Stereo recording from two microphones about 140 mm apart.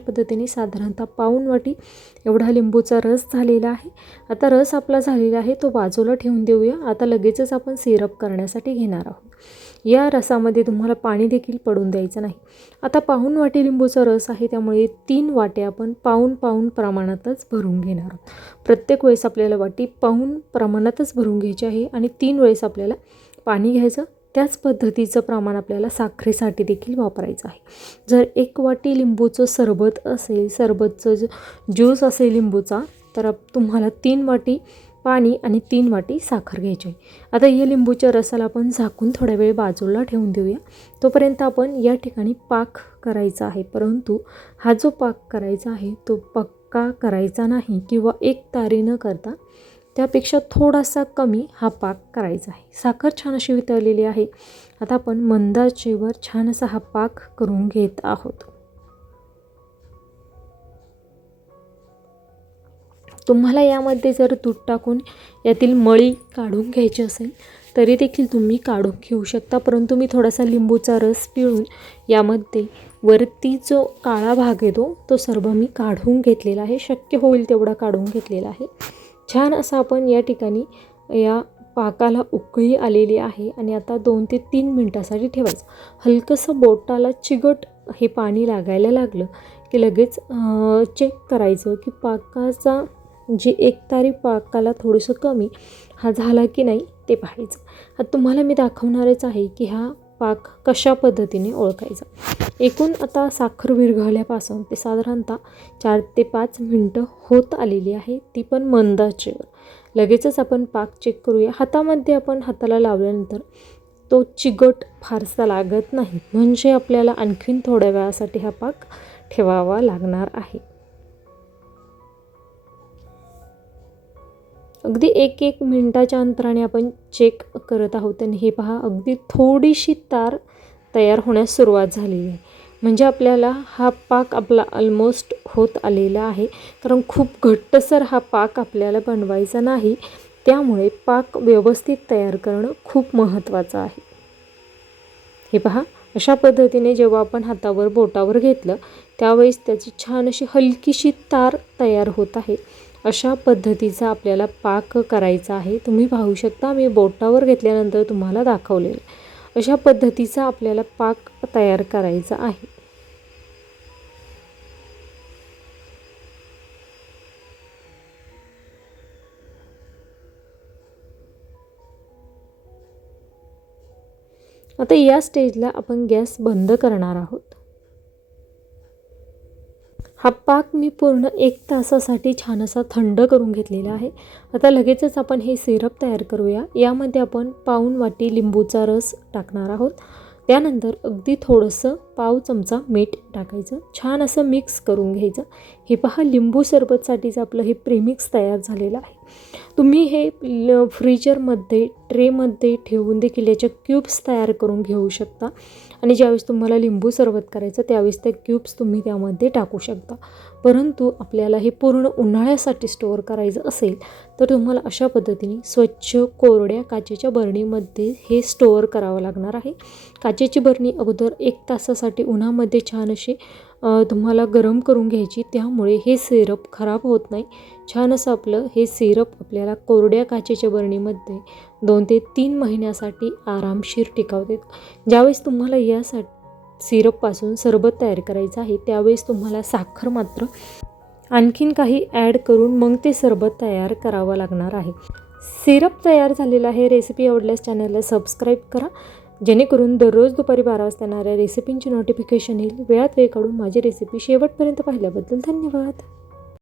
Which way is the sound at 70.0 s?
5° right (ahead or behind).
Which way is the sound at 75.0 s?
5° right (ahead or behind).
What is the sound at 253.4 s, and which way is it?
A woman's voice, 15° left (ahead or behind).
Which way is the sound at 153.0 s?
Centre (ahead or behind).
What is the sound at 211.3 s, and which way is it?
A woman's voice, 5° right (ahead or behind).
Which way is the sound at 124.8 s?
5° right (ahead or behind).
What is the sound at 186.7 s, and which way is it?
A woman's voice, 5° right (ahead or behind).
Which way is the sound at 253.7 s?
10° right (ahead or behind).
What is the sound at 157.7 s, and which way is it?
Speech, 35° left (ahead or behind).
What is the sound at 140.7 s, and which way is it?
Speech, 10° right (ahead or behind).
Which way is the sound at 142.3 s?
15° left (ahead or behind).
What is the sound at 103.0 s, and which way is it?
A woman's voice, 10° right (ahead or behind).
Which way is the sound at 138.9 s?
25° left (ahead or behind).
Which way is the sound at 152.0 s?
20° left (ahead or behind).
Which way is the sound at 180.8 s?
5° right (ahead or behind).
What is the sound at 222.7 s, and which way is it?
A woman's voice, 5° right (ahead or behind).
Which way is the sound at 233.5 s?
5° right (ahead or behind).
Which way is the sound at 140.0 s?
10° right (ahead or behind).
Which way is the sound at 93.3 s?
20° right (ahead or behind).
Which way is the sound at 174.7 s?
Centre (ahead or behind).